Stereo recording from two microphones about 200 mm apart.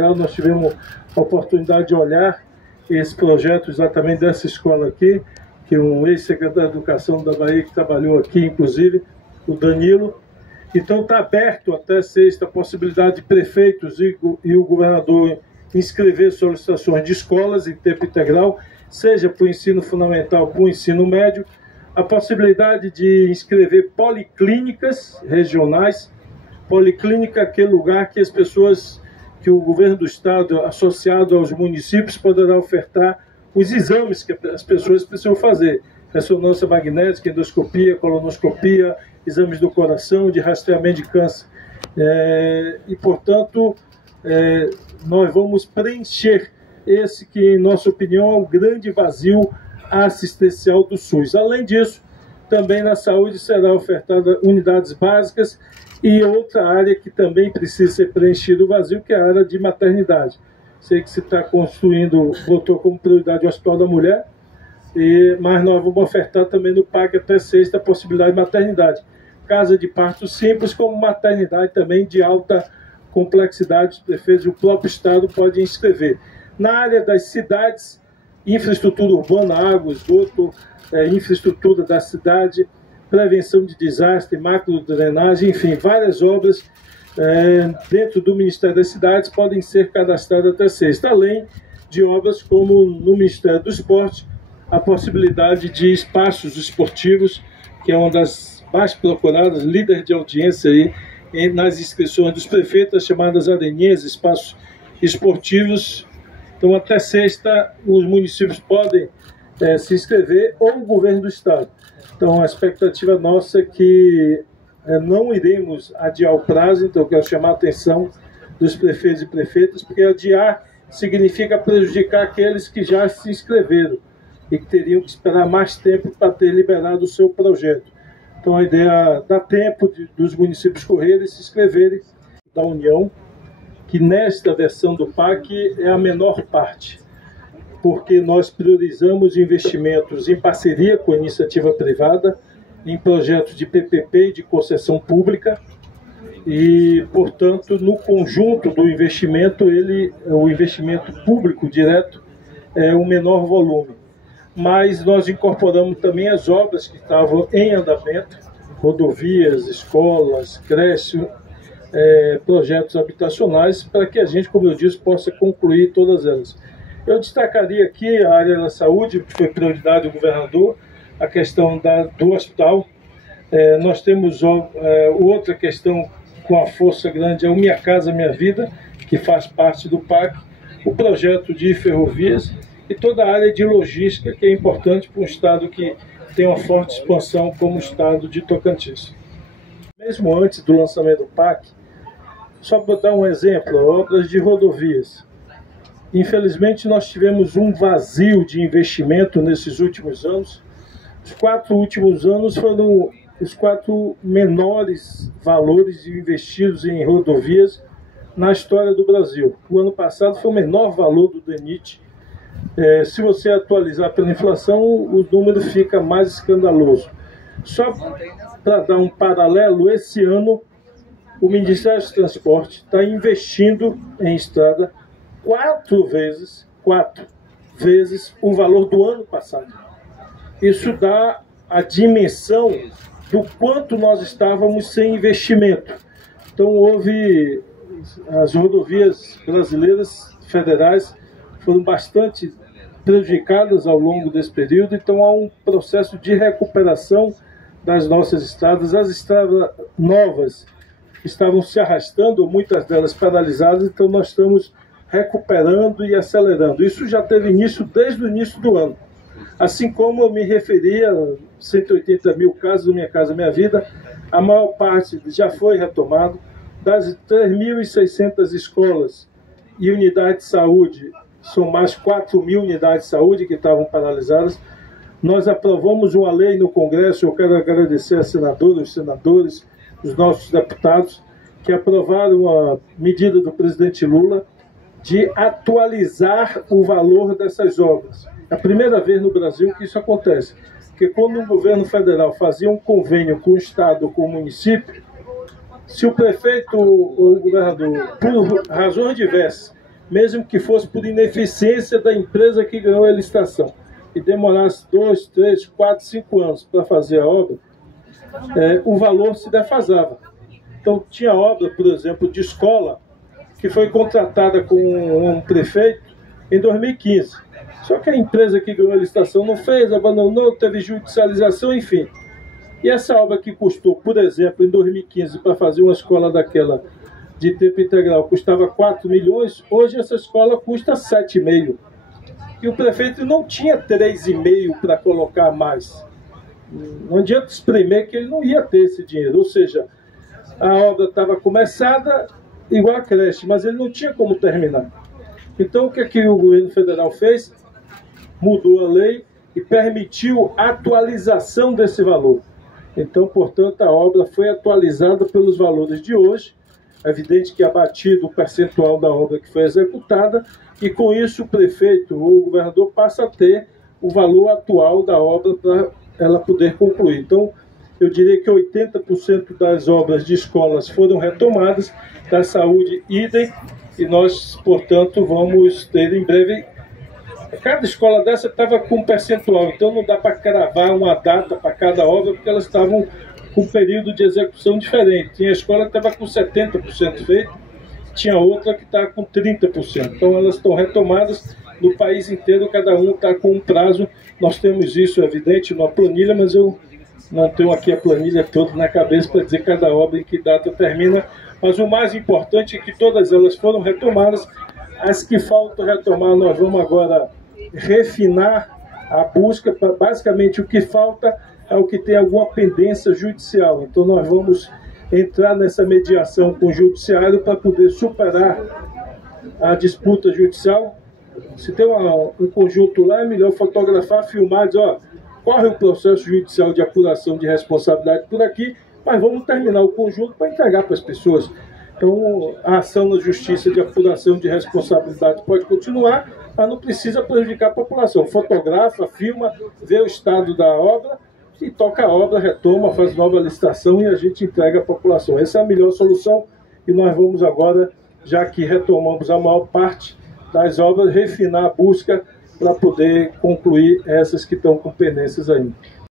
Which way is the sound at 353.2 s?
45° left (ahead or behind).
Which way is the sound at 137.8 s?
45° left (ahead or behind).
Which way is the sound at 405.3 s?
45° left (ahead or behind).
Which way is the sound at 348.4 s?
45° left (ahead or behind).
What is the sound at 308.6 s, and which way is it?
Speech, 45° left (ahead or behind).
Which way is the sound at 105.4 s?
40° left (ahead or behind).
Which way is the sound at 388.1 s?
30° left (ahead or behind).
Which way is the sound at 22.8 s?
45° left (ahead or behind).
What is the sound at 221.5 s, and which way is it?
Speech, 45° left (ahead or behind).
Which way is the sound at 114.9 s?
50° left (ahead or behind).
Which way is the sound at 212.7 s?
45° left (ahead or behind).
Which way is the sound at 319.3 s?
45° left (ahead or behind).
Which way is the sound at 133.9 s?
50° left (ahead or behind).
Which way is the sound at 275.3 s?
40° left (ahead or behind).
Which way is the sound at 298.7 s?
45° left (ahead or behind).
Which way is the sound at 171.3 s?
35° left (ahead or behind).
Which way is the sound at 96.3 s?
35° left (ahead or behind).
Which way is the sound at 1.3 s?
45° left (ahead or behind).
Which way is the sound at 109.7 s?
50° left (ahead or behind).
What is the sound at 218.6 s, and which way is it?
Speech, 45° left (ahead or behind).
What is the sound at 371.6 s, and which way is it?
Speech, 30° left (ahead or behind).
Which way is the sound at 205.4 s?
45° left (ahead or behind).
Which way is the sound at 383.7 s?
30° left (ahead or behind).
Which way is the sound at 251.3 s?
45° left (ahead or behind).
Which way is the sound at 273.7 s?
40° left (ahead or behind).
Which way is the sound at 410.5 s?
50° left (ahead or behind).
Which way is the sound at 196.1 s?
45° left (ahead or behind).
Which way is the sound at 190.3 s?
40° left (ahead or behind).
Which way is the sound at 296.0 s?
40° left (ahead or behind).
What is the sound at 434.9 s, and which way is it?
Speech, 40° left (ahead or behind).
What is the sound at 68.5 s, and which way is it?
Speech, 50° left (ahead or behind).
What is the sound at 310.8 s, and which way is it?
Speech, 45° left (ahead or behind).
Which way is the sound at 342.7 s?
45° left (ahead or behind).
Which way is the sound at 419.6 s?
45° left (ahead or behind).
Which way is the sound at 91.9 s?
50° left (ahead or behind).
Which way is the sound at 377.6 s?
35° left (ahead or behind).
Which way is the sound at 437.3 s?
45° left (ahead or behind).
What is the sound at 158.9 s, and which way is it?
Speech, 50° left (ahead or behind).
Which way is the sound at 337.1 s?
45° left (ahead or behind).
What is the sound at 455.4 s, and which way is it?
Speech, 50° left (ahead or behind).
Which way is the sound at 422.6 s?
45° left (ahead or behind).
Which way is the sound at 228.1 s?
45° left (ahead or behind).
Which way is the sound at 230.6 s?
50° left (ahead or behind).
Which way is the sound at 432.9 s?
50° left (ahead or behind).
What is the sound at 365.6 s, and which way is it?
Speech, 50° left (ahead or behind).